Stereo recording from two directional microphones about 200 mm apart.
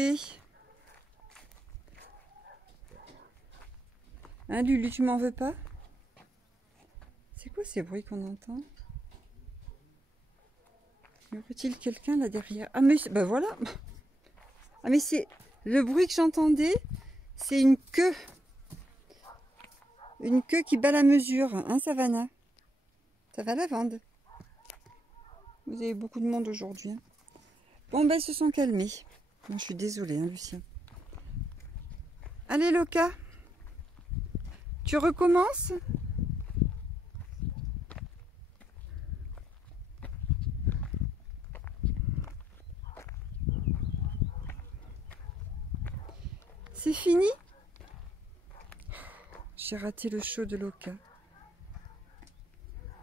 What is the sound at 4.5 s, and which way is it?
Speech, 10° right (ahead or behind).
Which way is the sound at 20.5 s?
10° right (ahead or behind).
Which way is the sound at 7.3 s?
5° right (ahead or behind).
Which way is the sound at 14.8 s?
Centre (ahead or behind).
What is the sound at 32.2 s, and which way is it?
Speech, 5° right (ahead or behind).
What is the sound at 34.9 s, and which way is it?
Speech, 5° right (ahead or behind).